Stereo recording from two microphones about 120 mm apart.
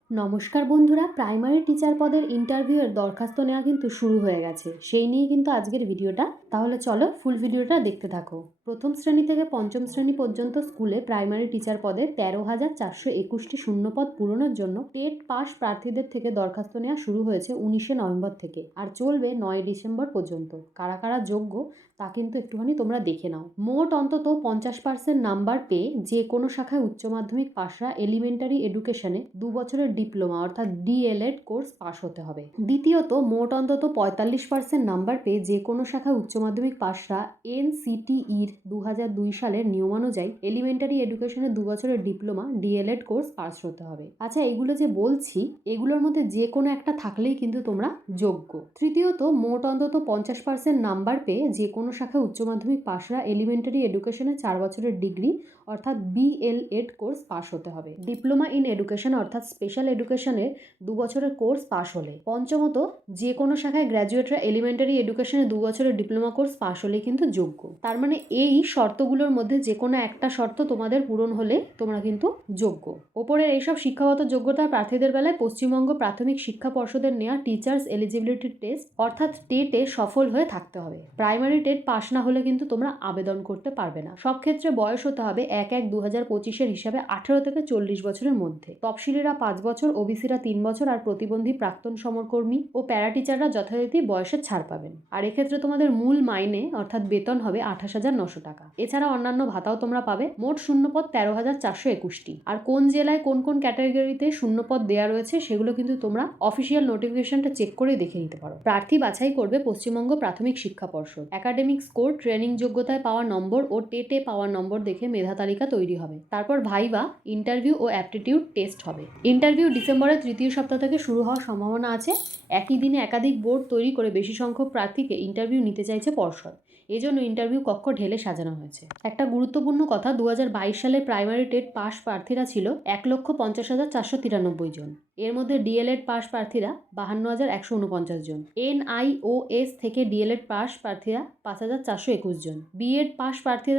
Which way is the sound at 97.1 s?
15° right (ahead or behind).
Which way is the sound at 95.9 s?
10° right (ahead or behind).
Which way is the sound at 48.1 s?
20° right (ahead or behind).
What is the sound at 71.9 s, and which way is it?
A woman's voice, 20° right (ahead or behind).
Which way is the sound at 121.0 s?
25° right (ahead or behind).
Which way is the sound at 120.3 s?
10° right (ahead or behind).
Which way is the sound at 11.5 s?
25° right (ahead or behind).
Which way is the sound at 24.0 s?
25° right (ahead or behind).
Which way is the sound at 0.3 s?
25° right (ahead or behind).